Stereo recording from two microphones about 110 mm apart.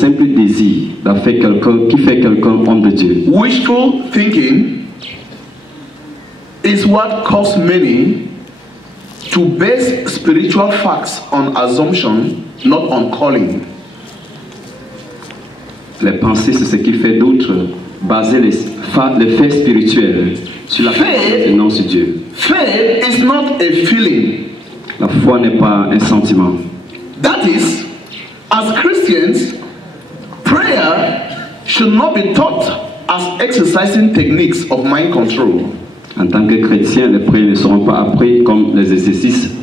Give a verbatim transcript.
simple désir d'affaire quelqu'un qui fait quelqu'un homme de Dieu. Wishful thinking is what caused many to base spiritual facts on assumption, not on calling. Les pensées, c'est ce qui fait d'autres baser les, les faits spirituels sur la foi et non sur Dieu. Faith is not a feeling. La foi n'est pas un sentiment. That is, as Christians, prayer should not be taught as exercising techniques of mind control. En tant que chrétiens, les prières ne seront pas appris comme les exercices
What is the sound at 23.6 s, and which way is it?
A man's voice, 55° right (ahead or behind).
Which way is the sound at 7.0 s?
35° right (ahead or behind).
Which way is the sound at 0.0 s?
45° right (ahead or behind).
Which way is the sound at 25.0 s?
35° right (ahead or behind).